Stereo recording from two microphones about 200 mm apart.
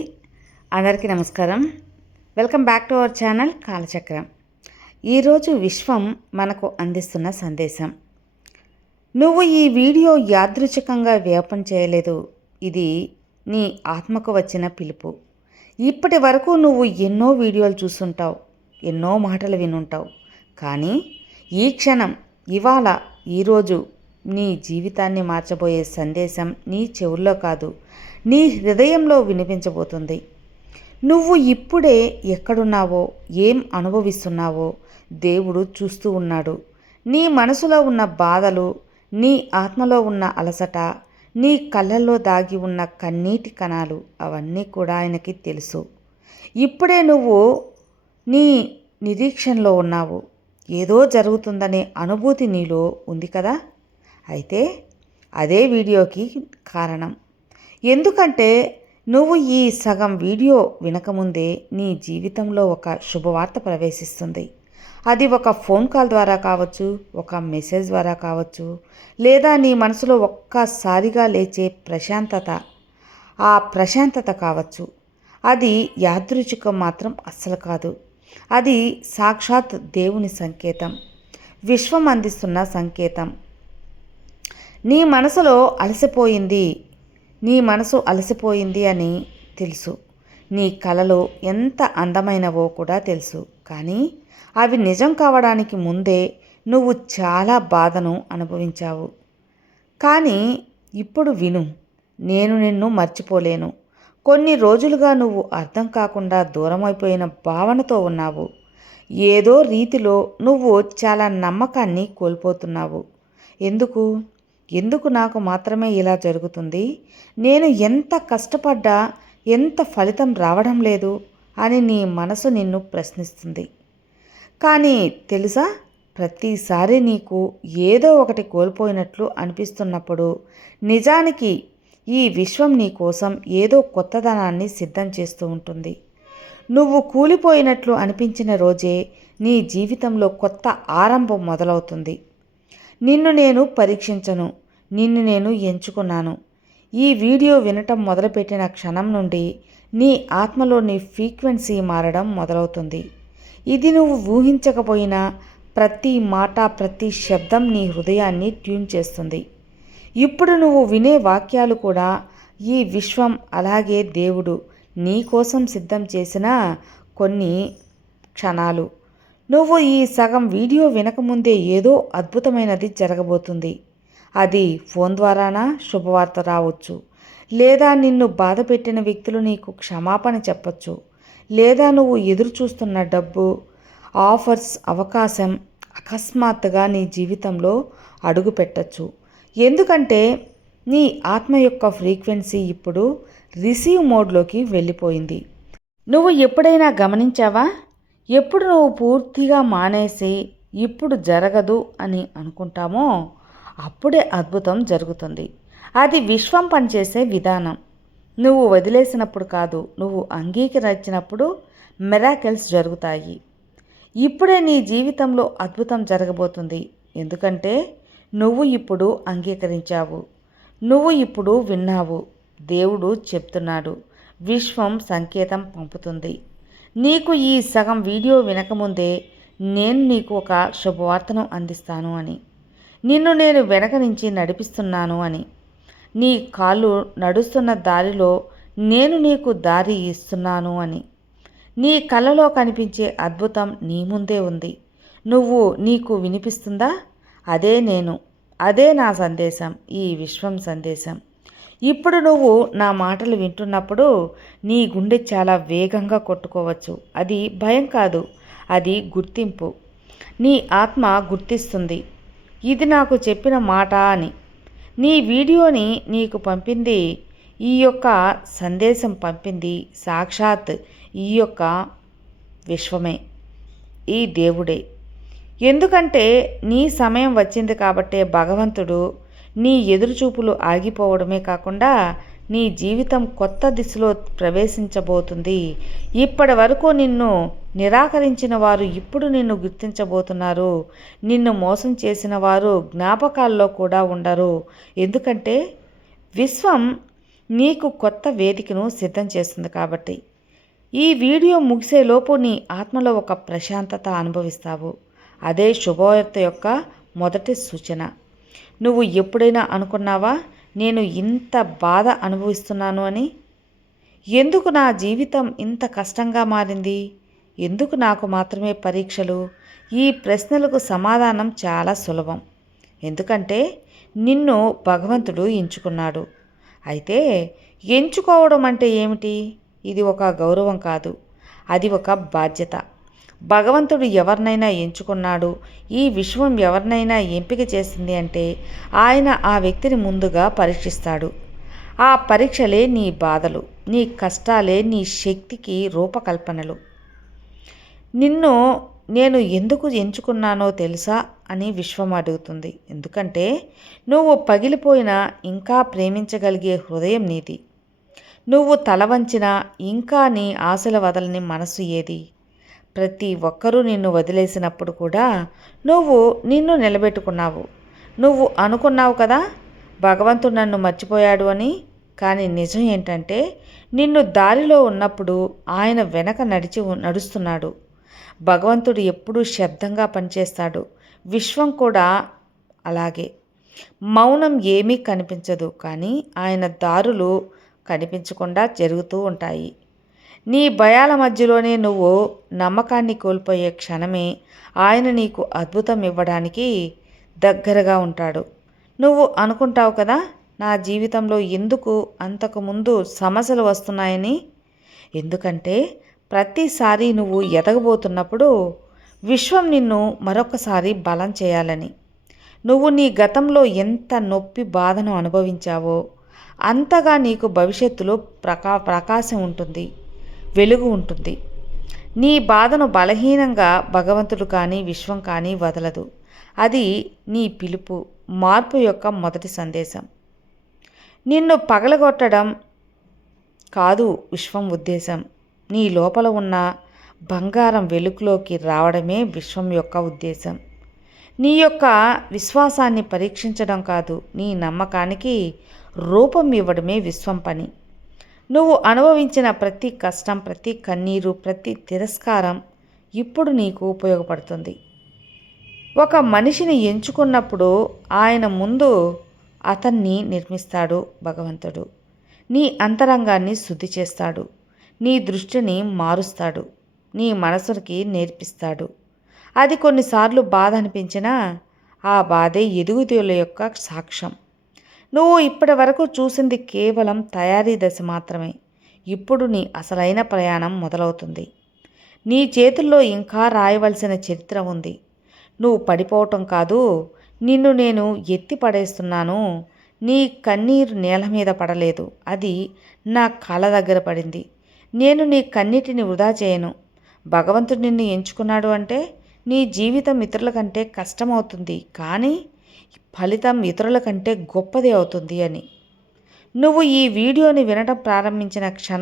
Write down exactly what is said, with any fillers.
అందరికీ నమస్కారం. Welcome back to our channel కాలచక్రం. ఈరోజు విశ్వం మనకు అందిస్తున్న సందేశం. నువ్వు ఈ వీడియో యాదృచ్ఛికంగా వ్యాపం చేయలేదు. ఇది నీ ఆత్మకు వచ్చిన పిలుపు. ఇప్పటి వరకు నువ్వు ఎన్నో వీడియోలు చూసుంటావు, ఎన్నో మాటలు వినుంటావు. కానీ ఈ క్షణం, ఇవాళ, ఈరోజు నీ జీవితాన్ని మార్చబోయే సందేశం నీ చెవుల్లో కాదు, నీ హృదయంలో వినిపించబోతుంది. నువ్వు ఇప్పుడే ఎక్కడున్నావో, ఏం అనుభవిస్తున్నావో దేవుడు చూస్తూ ఉన్నాడు. నీ మనసులో ఉన్న బాధలు, నీ ఆత్మలో ఉన్న అలసట, నీ కళ్ళల్లో దాగి ఉన్న కన్నీటి కణాలు అవన్నీ కూడా ఆయనకి తెలుసు. ఇప్పుడే నువ్వు నీ నిరీక్షణలో ఉన్నావు. ఏదో జరుగుతుందనే అనుభూతి నీలో ఉంది కదా. అయితే అదే వీడియోకి కారణం. ఎందుకంటే నువ్వు ఈ సగం వీడియో వినకముందే నీ జీవితంలో ఒక శుభవార్త ప్రవేశిస్తుంది. అది ఒక ఫోన్ కాల్ ద్వారా కావచ్చు, ఒక మెసేజ్ ద్వారా కావచ్చు, లేదా నీ మనసులో ఒక్కసారిగా లేచే ప్రశాంతత, ఆ ప్రశాంతత కావచ్చు. అది యాదృచ్ఛికం మాత్రం అస్సలు కాదు. అది సాక్షాత్ దేవుని సంకేతం, విశ్వం అందిస్తున్న సంకేతం. నీ మనసులో అలసిపోయింది నీ మనసు అలసిపోయింది అని తెలుసు. నీ కలలు ఎంత అందమైనవో కూడా తెలుసు. కానీ అవి నిజం కావడానికి ముందే నువ్వు చాలా బాధను అనుభవించావు. కానీ ఇప్పుడు విను, నేను నిన్ను మర్చిపోలేను. కొన్ని రోజులుగా నువ్వు అర్థం కాకుండా దూరమైపోయిన భావనతో ఉన్నావు. ఏదో రీతిలో నువ్వు చాలా నమ్మకాన్ని కోల్పోతున్నావు. ఎందుకు ఎందుకు నాకు మాత్రమే ఇలా జరుగుతుంది? నేను ఎంత కష్టపడ్డా ఎంత ఫలితం రావడం లేదు అని నీ మనసు నిన్ను ప్రశ్నిస్తుంది. కానీ తెలుసా, ప్రతిసారి నీకు ఏదో ఒకటి కోల్పోయినట్లు అనిపిస్తున్నప్పుడు నిజానికి ఈ విశ్వం నీ కోసం ఏదో కొత్తదనాన్ని సిద్ధం చేస్తూ ఉంటుంది. నువ్వు కూలిపోయినట్లు అనిపించిన రోజే నీ జీవితంలో కొత్త ఆరంభం మొదలవుతుంది. నిన్ను నేను పరీక్షించను, నిన్ను నేను ఎంచుకున్నాను. ఈ వీడియో వినటం మొదలుపెట్టిన క్షణం నుండి నీ ఆత్మలో నీ ఫ్రీక్వెన్సీ మారడం మొదలవుతుంది. ఇది నువ్వు ఊహించకపోయినా ప్రతి మాట, ప్రతి శబ్దం నీ హృదయాన్ని ట్యూన్ చేస్తుంది. ఇప్పుడు నువ్వు వినే వాక్యాలు కూడా ఈ విశ్వం, అలాగే దేవుడు నీ కోసం సిద్ధం చేసిన కొన్ని క్షణాలు. నువ్వు ఈ సగం వీడియో వినకముందే ఏదో అద్భుతమైనది జరగబోతుంది. అది ఫోన్ ద్వారానా శుభవార్త రావచ్చు, లేదా నిన్ను బాధ పెట్టిన వ్యక్తులు నీకు క్షమాపణ చెప్పచ్చు, లేదా నువ్వు ఎదురు చూస్తున్న డబ్బు, ఆఫర్స్, అవకాశం అకస్మాత్తుగా నీ జీవితంలో అడుగు పెట్టచ్చు. ఎందుకంటే నీ ఆత్మ యొక్క ఫ్రీక్వెన్సీ ఇప్పుడు రిసీవ్ మోడ్లోకి వెళ్ళిపోయింది. నువ్వు ఎప్పుడైనా గమనించావా? ఎప్పుడు నువ్వు పూర్తిగా మానేసి ఇప్పుడు జరగదు అని అనుకుంటామో అప్పుడే అద్భుతం జరుగుతుంది. అది విశ్వం పనిచేసే విధానం. నువ్వు వదిలేసినప్పుడు కాదు, నువ్వు అంగీకరించినప్పుడు మిరాకిల్స్ జరుగుతాయి. ఇప్పుడే నీ జీవితంలో అద్భుతం జరగబోతుంది. ఎందుకంటే నువ్వు ఇప్పుడు అంగీకరించావు, నువ్వు ఇప్పుడు విన్నావు. దేవుడు చెప్తున్నాడు, విశ్వం సంకేతం పంపుతుంది. నీకు ఈ సగం వీడియో వినకముందే నేను నీకు ఒక శుభవార్తను అందిస్తాను అని, నిన్ను నేను వెనక నుంచి నడిపిస్తున్నాను అని, నీ కాళ్ళు నడుస్తున్న దారిలో నేను నీకు దారి ఇస్తున్నాను అని, నీ కళ్ళలో కనిపించే అద్భుతం నీ ముందే ఉంది. నువ్వు నీకు వినిపిస్తుందా? అదే నేను, అదే నా సందేశం, ఈ విశ్వం సందేశం. ఇప్పుడు నువ్వు నా మాటలు వింటున్నప్పుడు నీ గుండె చాలా వేగంగా కొట్టుకోవచ్చు. అది భయం కాదు, అది గుర్తింపు. నీ ఆత్మ గుర్తిస్తుంది, ఇది నాకు చెప్పిన మాట అని. నీ వీడియోని నీకు పంపింది, ఈ యొక్క సందేశం పంపింది సాక్షాత్ ఈ యొక్క విశ్వమే, ఈ దేవుడే. ఎందుకంటే నీ సమయం వచ్చింది కాబట్టే భగవంతుడు నీ ఎదురుచూపులు ఆగిపోవడమే కాకుండా నీ జీవితం కొత్త దిశలో ప్రవేశించబోతుంది. ఇప్పటి వరకు నిన్ను నిరాకరించిన వారు ఇప్పుడు నిన్ను గుర్తించబోతున్నారు. నిన్ను మోసం చేసిన వారు జ్ఞాపకాల్లో కూడా ఉండరు. ఎందుకంటే విశ్వం నీకు కొత్త వేదికను సిద్ధం చేస్తుంది కాబట్టి. ఈ వీడియో ముగిసేలోపు నీ ఆత్మలో ఒక ప్రశాంతత అనుభవిస్తావు. అదే శుభవార్త యొక్క మొదటి సూచన. నువ్వు ఎప్పుడైనా అనుకున్నావా, నేను ఇంత బాధ అనుభవిస్తున్నాను అని? ఎందుకు నా జీవితం ఇంత కష్టంగా మారింది? ఎందుకు నాకు మాత్రమే పరీక్షలు? ఈ ప్రశ్నలకు సమాధానం చాలా సులభం. ఎందుకంటే నిన్ను భగవంతుడు ఎంచుకున్నాడు. అయితే ఎంచుకోవడం అంటే ఏమిటి? ఇది ఒక గౌరవం కాదు, అది ఒక బాధ్యత. భగవంతుడు ఎవరినైనా ఎంచుకున్నాడు, ఈ విశ్వం ఎవరినైనా ఎంపిక చేసింది అంటే ఆయన ఆ వ్యక్తిని ముందుగా పరీక్షిస్తాడు. ఆ పరీక్షలే నీ బాధలు, నీ కష్టాలే నీ శక్తికి రూపకల్పనలు. నిన్ను నేను ఎందుకు ఎంచుకున్నానో తెలుసా అని విశ్వం అడుగుతుంది. ఎందుకంటే నువ్వు పగిలిపోయినా ఇంకా ప్రేమించగలిగే హృదయం నీది. నువ్వు తల వంచినా ఇంకా నీ ఆశల వదలని మనసు ఏది? ప్రతి ఒక్కరూ నిన్ను వదిలేసినప్పుడు కూడా నువ్వు నిన్ను నిలబెట్టుకున్నావు. నువ్వు అనుకున్నావు కదా, భగవంతుడు నన్ను మర్చిపోయాడు అని. కానీ నిజం ఏంటంటే నిన్ను దారిలో ఉన్నప్పుడు ఆయన వెనక నడిచి నడుస్తున్నాడు. భగవంతుడు ఎప్పుడూ శబ్దంగా పనిచేస్తాడు. విశ్వం కూడా అలాగే. మౌనం ఏమీ కనిపించదు, కానీ ఆయన దారులు కనిపించకుండా జరుగుతూ ఉంటాయి. నీ భయాల మధ్యలోనే నువ్వు నమ్మకాన్ని కోల్పోయే క్షణమే ఆయన నీకు అద్భుతం ఇవ్వడానికి దగ్గరగా ఉంటాడు. నువ్వు అనుకుంటావు కదా, నా జీవితంలో ఎందుకు అంతకుముందు సమస్యలు వస్తున్నాయని? ఎందుకంటే ప్రతిసారి నువ్వు ఎదగబోతున్నప్పుడు విశ్వం నిన్ను మరొకసారి బలం చేయాలని. నువ్వు నీ గతంలో ఎంత నొప్పి బాధను అనుభవించావో అంతగా నీకు భవిష్యత్తులో ప్రకా ప్రకాశం ఉంటుంది, వెలుగు ఉంటుంది. నీ బాధను బలహీనంగా భగవంతుడు కానీ విశ్వం కానీ వదలదు. అది నీ పిలుపు, మార్పు యొక్క మొదటి సందేశం. నిన్ను పగలగొట్టడం కాదు విశ్వం ఉద్దేశం. నీ లోపల ఉన్న బంగారం వెలుగులోకి రావడమే విశ్వం యొక్క ఉద్దేశం. నీ యొక్క విశ్వాసాన్ని పరీక్షించడం కాదు, నీ నమ్మకానికి రూపం ఇవ్వడమే విశ్వం పని. నువ్వు అనుభవించిన ప్రతి కష్టం, ప్రతి కన్నీరు, ప్రతి తిరస్కారం ఇప్పుడు నీకు ఉపయోగపడుతుంది. ఒక మనిషిని ఎంచుకున్నప్పుడు ఆయన ముందు అతన్ని నిర్మిస్తాడు భగవంతుడు. నీ అంతరంగాన్ని శుద్ధి చేస్తాడు, నీ దృష్టిని మారుస్తాడు, నీ మనసుకి నేర్పిస్తాడు. అది కొన్నిసార్లు బాధ అనిపించినా ఆ బాధే ఎదుగుదల యొక్క సాక్ష్యం. నువ్వు ఇప్పటి వరకు చూసింది కేవలం తయారీ దశ మాత్రమే. ఇప్పుడు నీ అసలైన ప్రయాణం మొదలవుతుంది. నీ చేతుల్లో ఇంకా రాయవలసిన చరిత్ర ఉంది. నువ్వు పడిపోవటం కాదు, నిన్ను నేను ఎత్తి పడేస్తున్నాను. నీ కన్నీరు నేల మీద పడలేదు, అది నా కళ్ళ దగ్గర పడింది. నేను నీ కన్నీటిని వృధా చేయను. భగవంతుడు నిన్ను ఎంచుకున్నాడు అంటే నీ జీవితం ఇతరుల కంటే కష్టమవుతుంది, కానీ ఫలితం ఇతరుల కంటే గొప్పది అవుతుంది అని. నువ్వు ఈ వీడియోని వినడం ప్రారంభించిన క్షణం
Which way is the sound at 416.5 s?
5° right (ahead or behind).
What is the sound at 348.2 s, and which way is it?
A woman's voice, 5° right (ahead or behind).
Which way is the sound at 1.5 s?
Centre (ahead or behind).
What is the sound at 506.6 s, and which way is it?
Speech, 5° right (ahead or behind).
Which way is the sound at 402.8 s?
Centre (ahead or behind).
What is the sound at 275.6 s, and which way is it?
A woman's voice, 5° right (ahead or behind).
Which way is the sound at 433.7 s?
5° right (ahead or behind).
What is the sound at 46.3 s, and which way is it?
A woman's voice, 15° right (ahead or behind).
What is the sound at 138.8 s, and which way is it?
A woman's voice, 15° right (ahead or behind).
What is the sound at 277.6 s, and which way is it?
Speech, 5° right (ahead or behind).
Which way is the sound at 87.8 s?
15° right (ahead or behind).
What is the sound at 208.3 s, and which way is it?
A woman's voice, 10° right (ahead or behind).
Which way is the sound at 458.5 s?
5° left (ahead or behind).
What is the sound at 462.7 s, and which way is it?
A woman's voice, 5° right (ahead or behind).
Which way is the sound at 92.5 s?
15° right (ahead or behind).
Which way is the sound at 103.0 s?
15° right (ahead or behind).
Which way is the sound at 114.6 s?
15° right (ahead or behind).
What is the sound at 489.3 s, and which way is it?
A woman's voice, 10° left (ahead or behind).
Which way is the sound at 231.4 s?
10° right (ahead or behind).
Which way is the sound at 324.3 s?
5° right (ahead or behind).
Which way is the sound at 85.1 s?
15° right (ahead or behind).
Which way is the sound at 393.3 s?
Centre (ahead or behind).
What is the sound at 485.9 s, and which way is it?
Speech, 5° right (ahead or behind).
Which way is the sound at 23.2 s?
15° right (ahead or behind).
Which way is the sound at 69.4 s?
15° right (ahead or behind).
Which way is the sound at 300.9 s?
5° right (ahead or behind).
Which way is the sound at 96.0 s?
15° right (ahead or behind).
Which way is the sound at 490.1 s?
5° right (ahead or behind).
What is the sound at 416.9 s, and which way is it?
A woman's voice, centre (ahead or behind).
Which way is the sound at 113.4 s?
15° right (ahead or behind).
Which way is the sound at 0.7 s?
10° right (ahead or behind).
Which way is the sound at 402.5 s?
15° left (ahead or behind).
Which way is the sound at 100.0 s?
15° right (ahead or behind).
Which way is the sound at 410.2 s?
Centre (ahead or behind).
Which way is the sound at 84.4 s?
15° right (ahead or behind).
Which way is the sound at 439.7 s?
Centre (ahead or behind).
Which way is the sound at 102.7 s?
5° right (ahead or behind).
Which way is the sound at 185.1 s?
15° right (ahead or behind).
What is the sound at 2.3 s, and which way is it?
A woman's voice, 10° right (ahead or behind).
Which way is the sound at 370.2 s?
Centre (ahead or behind).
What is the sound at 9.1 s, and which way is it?
A woman's voice, 15° right (ahead or behind).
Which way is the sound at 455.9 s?
5° right (ahead or behind).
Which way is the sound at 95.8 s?
Centre (ahead or behind).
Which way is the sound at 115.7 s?
15° right (ahead or behind).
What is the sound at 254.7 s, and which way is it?
A woman's voice, 10° right (ahead or behind).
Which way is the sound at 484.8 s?
5° right (ahead or behind).